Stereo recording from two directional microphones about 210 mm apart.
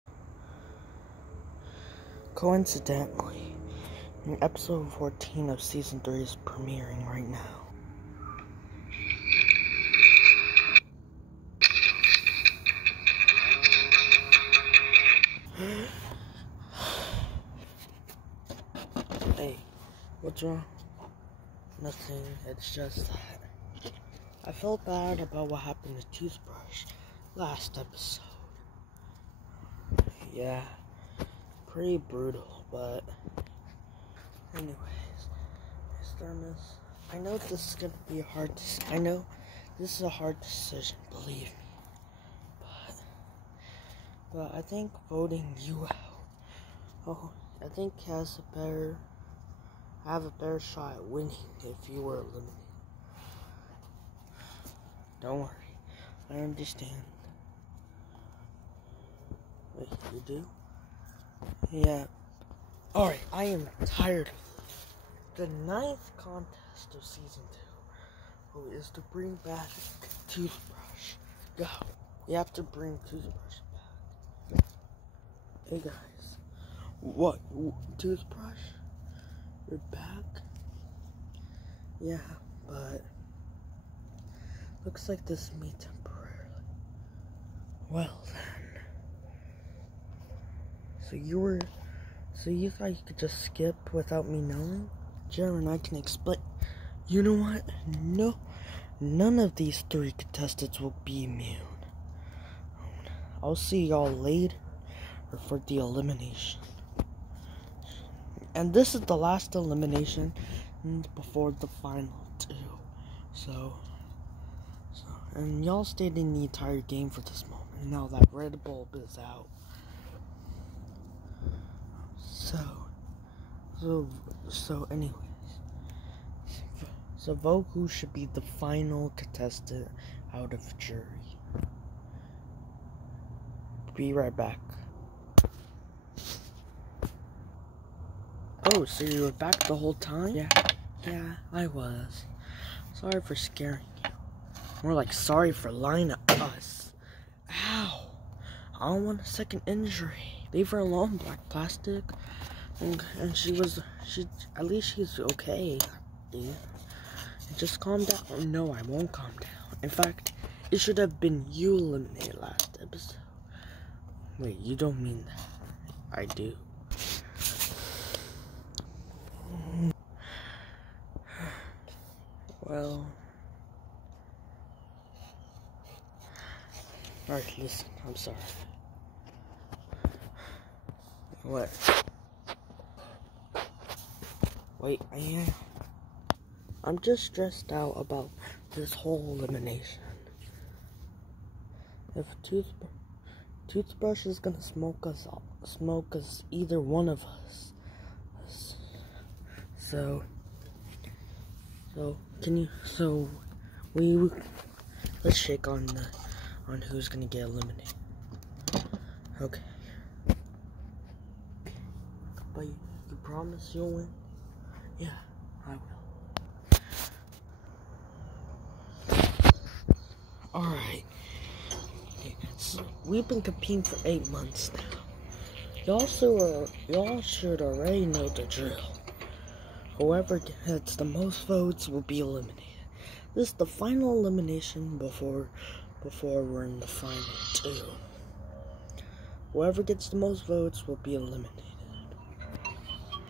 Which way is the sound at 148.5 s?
10° left (ahead or behind).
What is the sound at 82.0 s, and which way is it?
Speech, 5° right (ahead or behind).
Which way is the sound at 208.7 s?
20° right (ahead or behind).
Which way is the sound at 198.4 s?
20° left (ahead or behind).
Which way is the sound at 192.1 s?
20° left (ahead or behind).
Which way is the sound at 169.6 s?
10° left (ahead or behind).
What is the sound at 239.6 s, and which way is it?
Speech, centre (ahead or behind).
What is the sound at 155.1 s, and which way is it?
Speech, 15° right (ahead or behind).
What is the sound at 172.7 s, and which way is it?
Speech, centre (ahead or behind).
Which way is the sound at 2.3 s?
5° right (ahead or behind).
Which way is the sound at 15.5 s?
Centre (ahead or behind).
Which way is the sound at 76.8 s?
Centre (ahead or behind).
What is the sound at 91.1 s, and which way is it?
Speech, 5° left (ahead or behind).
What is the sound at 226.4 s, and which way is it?
Speech, 30° right (ahead or behind).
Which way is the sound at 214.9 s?
20° left (ahead or behind).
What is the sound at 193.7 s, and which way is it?
A woman's voice, 20° left (ahead or behind).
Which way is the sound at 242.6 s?
25° right (ahead or behind).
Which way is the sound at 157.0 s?
10° right (ahead or behind).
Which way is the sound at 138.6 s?
5° right (ahead or behind).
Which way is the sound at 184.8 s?
20° left (ahead or behind).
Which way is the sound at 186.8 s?
15° left (ahead or behind).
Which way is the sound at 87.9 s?
Centre (ahead or behind).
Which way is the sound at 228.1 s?
20° right (ahead or behind).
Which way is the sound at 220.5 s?
Centre (ahead or behind).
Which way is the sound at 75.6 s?
10° left (ahead or behind).